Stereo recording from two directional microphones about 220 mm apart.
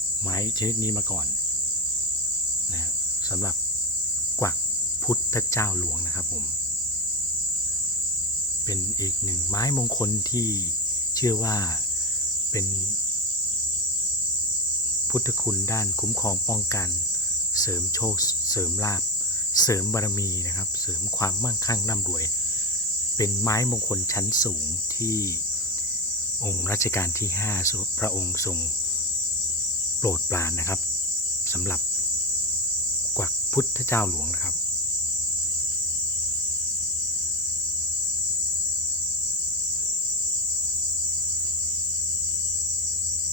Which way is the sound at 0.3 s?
15° left (ahead or behind).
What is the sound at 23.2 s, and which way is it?
Cricket, 15° left (ahead or behind).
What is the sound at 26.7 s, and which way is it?
Cricket, 10° left (ahead or behind).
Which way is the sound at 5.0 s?
15° left (ahead or behind).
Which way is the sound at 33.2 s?
10° left (ahead or behind).